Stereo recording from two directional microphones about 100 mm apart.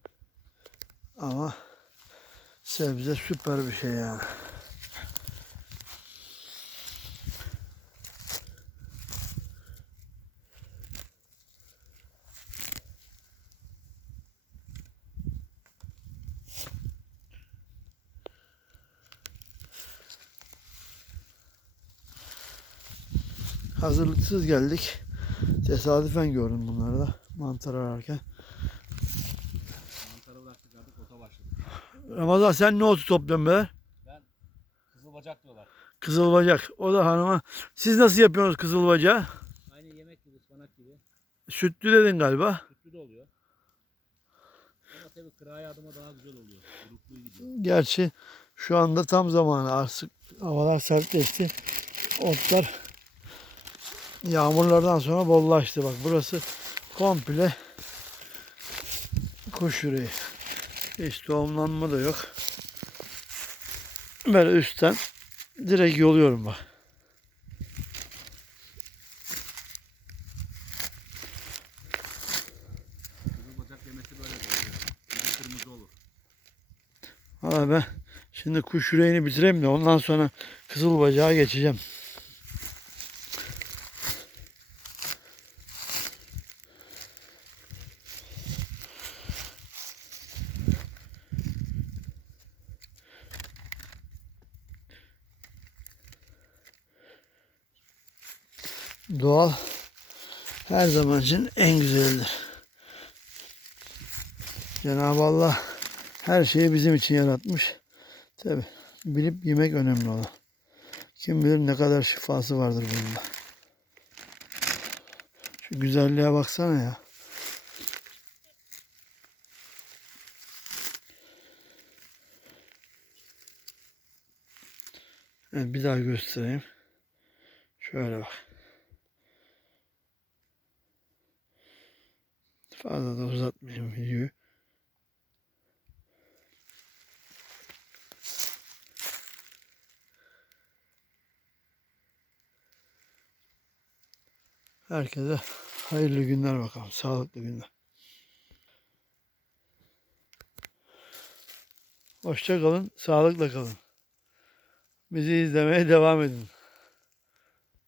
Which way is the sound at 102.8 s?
85° left.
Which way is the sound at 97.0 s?
5° left (ahead or behind).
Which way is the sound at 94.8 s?
10° left (ahead or behind).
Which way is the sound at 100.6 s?
75° left (ahead or behind).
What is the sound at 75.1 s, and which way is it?
Crumpling, 10° right (ahead or behind).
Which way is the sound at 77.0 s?
25° left (ahead or behind).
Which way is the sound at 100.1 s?
55° left (ahead or behind).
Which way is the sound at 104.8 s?
30° left (ahead or behind).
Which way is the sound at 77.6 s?
20° left (ahead or behind).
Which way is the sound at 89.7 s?
30° right (ahead or behind).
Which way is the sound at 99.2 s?
50° left (ahead or behind).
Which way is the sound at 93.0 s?
10° left (ahead or behind).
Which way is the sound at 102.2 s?
85° left.